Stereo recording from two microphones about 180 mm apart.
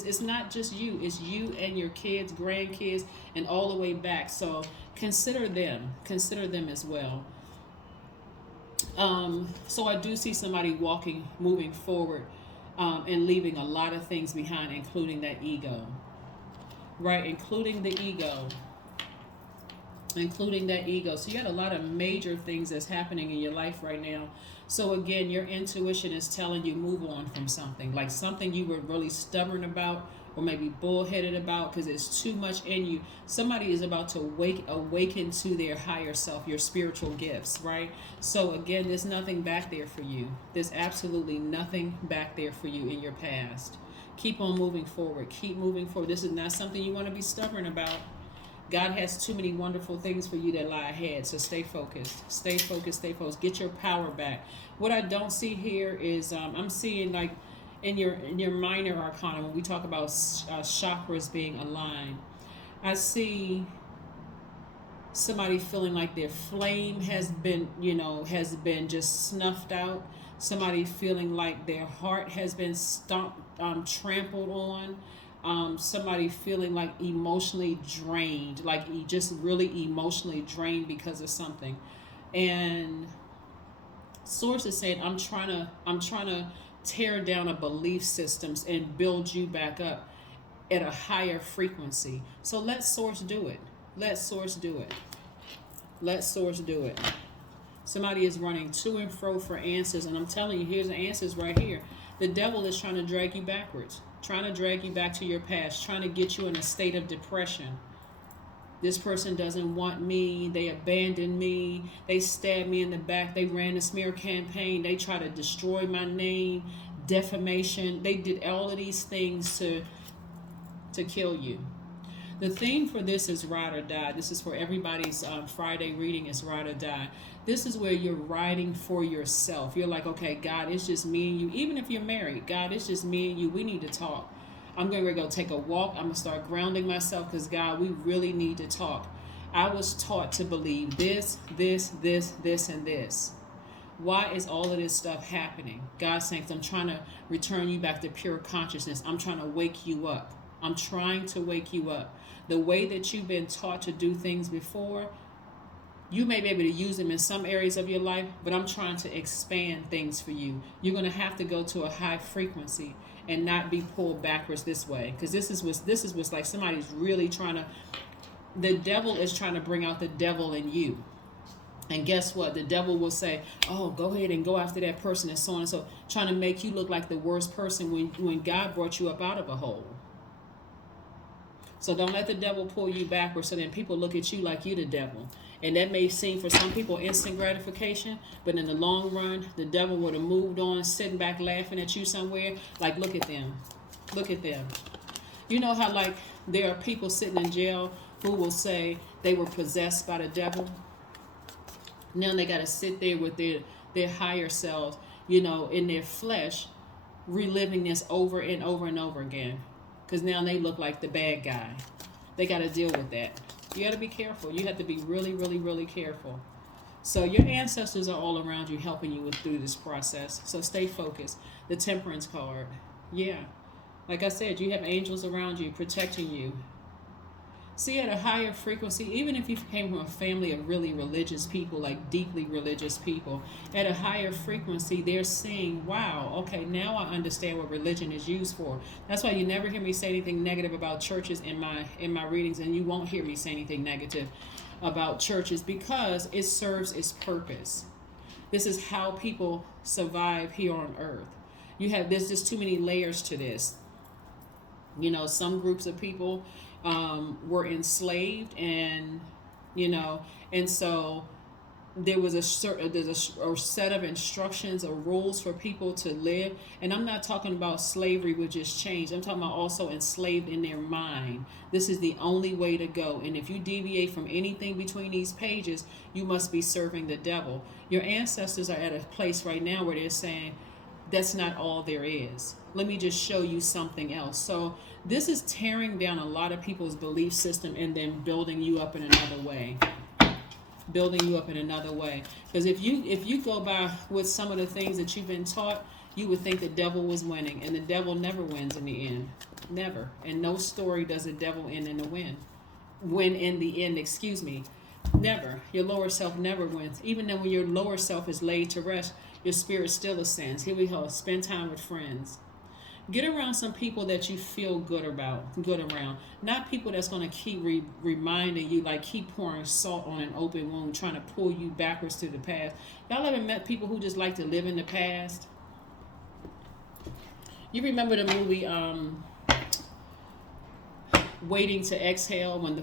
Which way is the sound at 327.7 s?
45° left (ahead or behind).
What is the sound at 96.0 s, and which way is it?
Speech, 40° left (ahead or behind).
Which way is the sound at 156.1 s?
40° left (ahead or behind).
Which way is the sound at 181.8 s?
40° left (ahead or behind).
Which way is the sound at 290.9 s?
35° left (ahead or behind).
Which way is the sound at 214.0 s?
40° left (ahead or behind).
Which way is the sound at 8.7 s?
40° left (ahead or behind).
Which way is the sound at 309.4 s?
40° left (ahead or behind).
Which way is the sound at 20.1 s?
40° left (ahead or behind).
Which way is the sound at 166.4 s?
40° left (ahead or behind).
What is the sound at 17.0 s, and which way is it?
Speech, 40° left (ahead or behind).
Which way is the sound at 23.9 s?
45° left (ahead or behind).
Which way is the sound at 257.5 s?
40° left (ahead or behind).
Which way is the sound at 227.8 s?
40° left (ahead or behind).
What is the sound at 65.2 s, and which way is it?
Speech, 40° left (ahead or behind).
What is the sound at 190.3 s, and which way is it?
Speech, 40° left (ahead or behind).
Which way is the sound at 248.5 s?
40° left (ahead or behind).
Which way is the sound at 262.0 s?
40° left (ahead or behind).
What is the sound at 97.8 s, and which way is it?
Speech, 40° left (ahead or behind).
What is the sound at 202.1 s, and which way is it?
Speech, 35° left (ahead or behind).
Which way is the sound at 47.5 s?
45° left (ahead or behind).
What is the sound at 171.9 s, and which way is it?
Speech, 40° left (ahead or behind).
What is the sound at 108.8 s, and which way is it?
Speech, 40° left (ahead or behind).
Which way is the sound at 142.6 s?
40° left (ahead or behind).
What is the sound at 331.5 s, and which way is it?
Speech, 35° left (ahead or behind).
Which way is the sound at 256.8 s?
40° left (ahead or behind).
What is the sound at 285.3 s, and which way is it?
A man's voice, 40° left (ahead or behind).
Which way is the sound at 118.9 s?
40° left (ahead or behind).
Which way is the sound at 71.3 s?
40° left (ahead or behind).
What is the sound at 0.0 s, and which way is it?
Speech, 40° left (ahead or behind).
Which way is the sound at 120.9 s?
40° left (ahead or behind).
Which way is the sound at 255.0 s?
40° left (ahead or behind).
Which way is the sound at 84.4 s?
40° left (ahead or behind).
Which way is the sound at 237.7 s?
40° left (ahead or behind).